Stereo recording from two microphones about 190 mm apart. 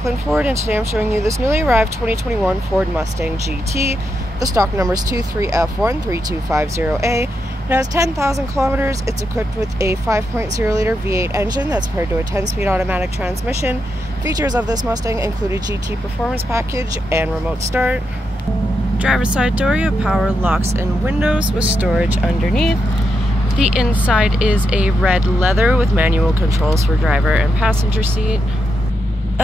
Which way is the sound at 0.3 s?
10° right (ahead or behind).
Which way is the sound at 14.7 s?
20° right (ahead or behind).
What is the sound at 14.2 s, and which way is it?
Speech, 20° right (ahead or behind).